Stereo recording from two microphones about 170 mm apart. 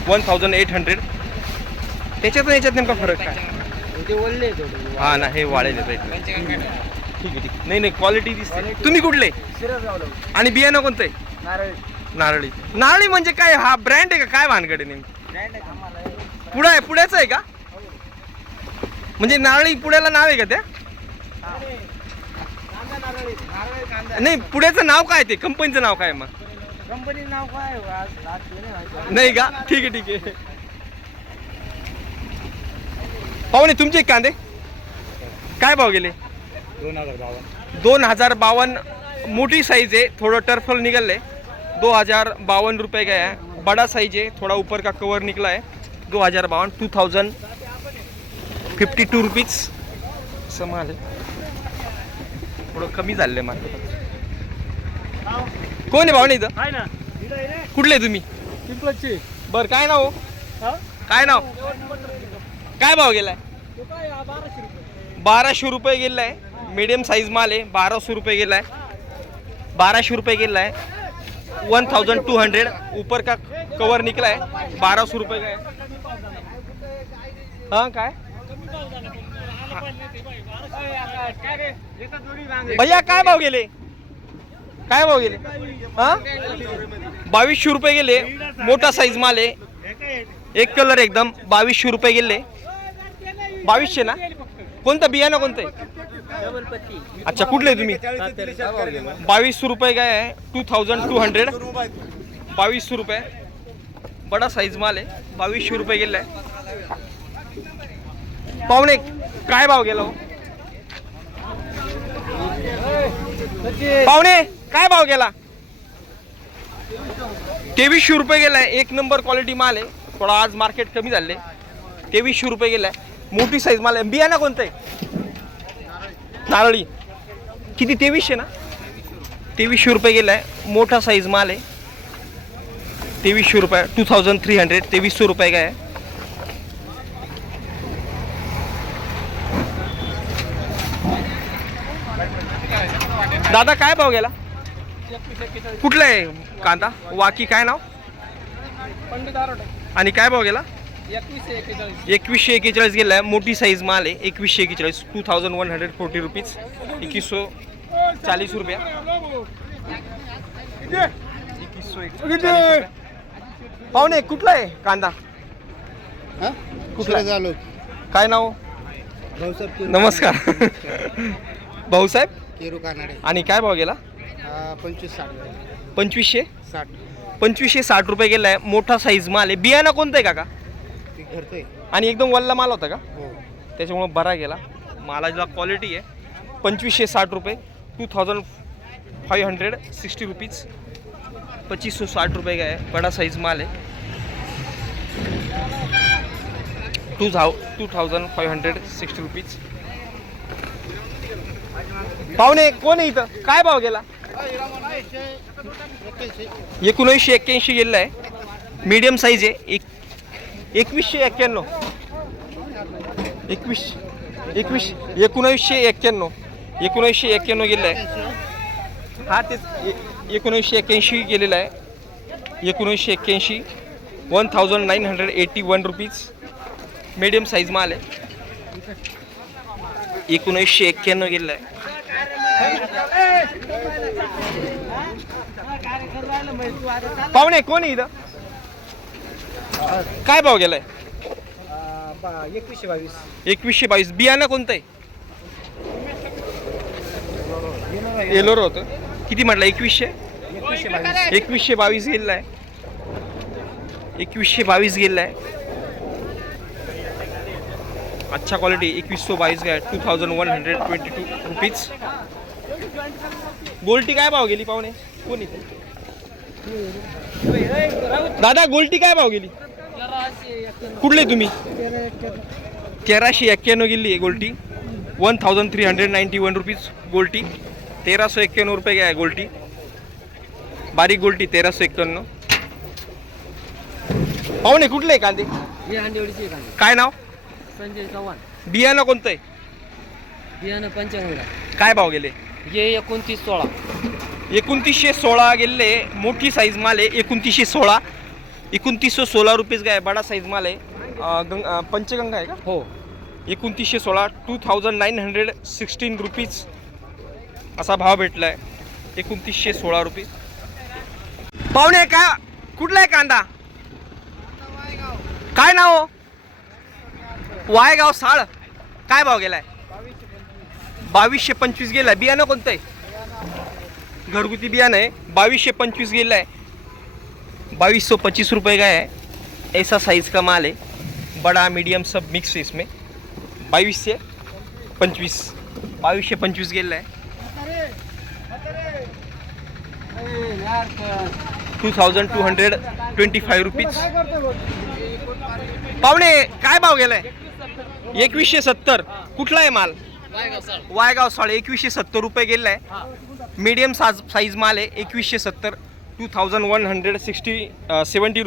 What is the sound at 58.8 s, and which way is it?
Speech, 20° right (ahead or behind).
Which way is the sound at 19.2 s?
20° right (ahead or behind).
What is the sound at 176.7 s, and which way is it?
Speech, 45° right (ahead or behind).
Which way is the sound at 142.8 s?
45° right (ahead or behind).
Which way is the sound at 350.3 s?
70° right (ahead or behind).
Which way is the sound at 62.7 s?
25° right (ahead or behind).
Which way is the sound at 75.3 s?
35° right (ahead or behind).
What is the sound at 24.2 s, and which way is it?
A man's voice, 20° right (ahead or behind).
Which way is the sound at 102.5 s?
5° right (ahead or behind).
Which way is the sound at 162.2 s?
20° right (ahead or behind).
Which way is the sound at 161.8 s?
15° right (ahead or behind).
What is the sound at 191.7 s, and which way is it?
Speech, centre (ahead or behind).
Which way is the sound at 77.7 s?
25° right (ahead or behind).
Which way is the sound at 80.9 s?
40° right (ahead or behind).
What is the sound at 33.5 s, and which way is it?
Speech, 25° right (ahead or behind).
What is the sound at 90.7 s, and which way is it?
A man's voice, 10° right (ahead or behind).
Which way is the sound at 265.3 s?
45° right (ahead or behind).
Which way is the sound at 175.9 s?
25° right (ahead or behind).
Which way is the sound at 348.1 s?
35° right (ahead or behind).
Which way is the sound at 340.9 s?
60° right (ahead or behind).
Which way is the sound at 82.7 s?
15° right (ahead or behind).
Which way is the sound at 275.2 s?
5° right (ahead or behind).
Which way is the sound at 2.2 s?
5° left (ahead or behind).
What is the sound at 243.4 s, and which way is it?
A man's voice, 10° right (ahead or behind).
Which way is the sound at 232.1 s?
85° right.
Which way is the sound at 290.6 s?
90° right.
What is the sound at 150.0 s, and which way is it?
Speech, 5° right (ahead or behind).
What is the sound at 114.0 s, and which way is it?
A man's voice, 15° right (ahead or behind).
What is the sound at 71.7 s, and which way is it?
A man's voice, 5° right (ahead or behind).